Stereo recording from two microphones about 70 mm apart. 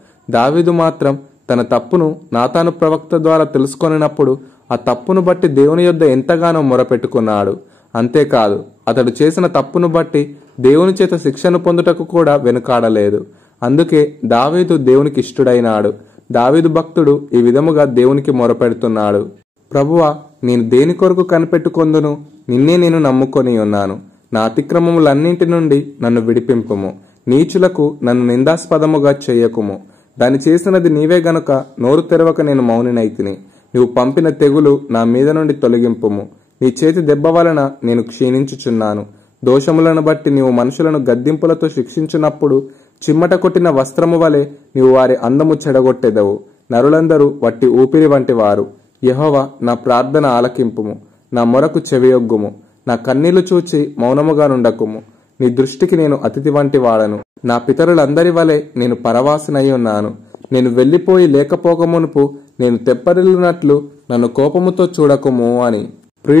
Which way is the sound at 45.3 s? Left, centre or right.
Left.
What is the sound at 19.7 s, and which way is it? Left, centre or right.
A man's voice, left.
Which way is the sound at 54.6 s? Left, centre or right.
Left.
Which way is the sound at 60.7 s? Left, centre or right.
Left.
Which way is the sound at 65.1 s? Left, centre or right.
Left.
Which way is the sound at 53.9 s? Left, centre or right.
Left.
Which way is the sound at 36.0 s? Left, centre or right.
Left.